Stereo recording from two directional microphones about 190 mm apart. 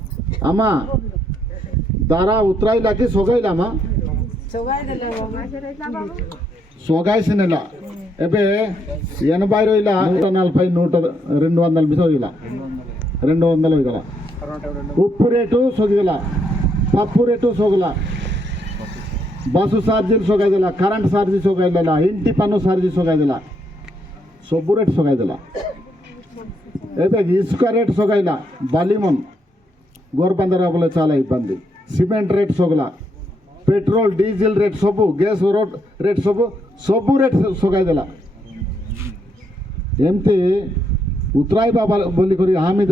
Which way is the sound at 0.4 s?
15° right (ahead or behind).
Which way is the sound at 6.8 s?
20° right (ahead or behind).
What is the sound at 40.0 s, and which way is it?
A man's voice, 25° right (ahead or behind).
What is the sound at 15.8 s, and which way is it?
A man's voice, 25° right (ahead or behind).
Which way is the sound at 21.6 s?
25° right (ahead or behind).